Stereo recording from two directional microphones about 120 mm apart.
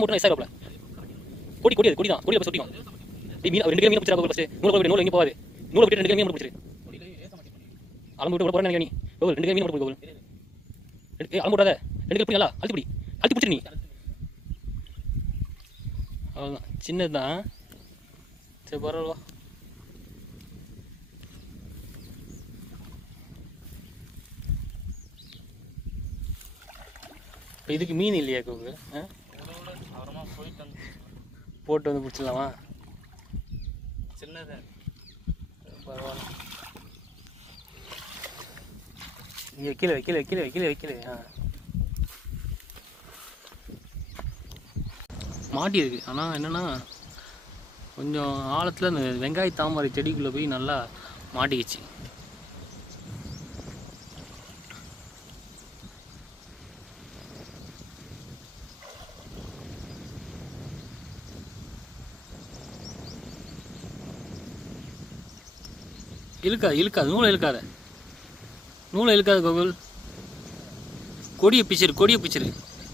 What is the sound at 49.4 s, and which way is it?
Speech, 25° right (ahead or behind).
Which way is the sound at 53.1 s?
5° left (ahead or behind).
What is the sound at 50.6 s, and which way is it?
Speech, 10° right (ahead or behind).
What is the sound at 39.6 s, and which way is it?
Speech, 25° right (ahead or behind).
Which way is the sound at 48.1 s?
5° right (ahead or behind).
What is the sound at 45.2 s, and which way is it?
Speech, 10° right (ahead or behind).